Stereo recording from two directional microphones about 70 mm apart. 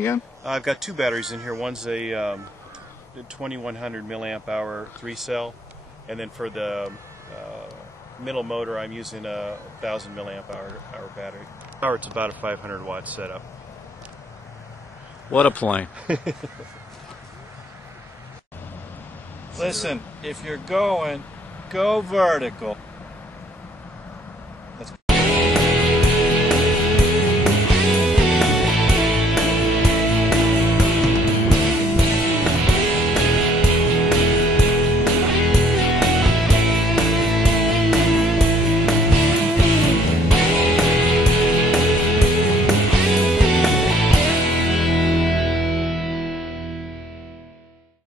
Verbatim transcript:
Again? Uh, I've got two batteries in here. One's a um, twenty-one hundred milliamp hour three cell, and then for the uh, middle motor I'm using a one thousand milliamp hour, hour battery. Power, it's about a five hundred watt setup. What a plane. Listen, if you're going, go vertical.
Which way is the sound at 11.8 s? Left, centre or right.
Right.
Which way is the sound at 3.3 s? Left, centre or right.
Centre.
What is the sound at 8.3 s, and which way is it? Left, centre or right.
Speech, centre.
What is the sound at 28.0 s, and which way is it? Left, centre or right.
Music, centre.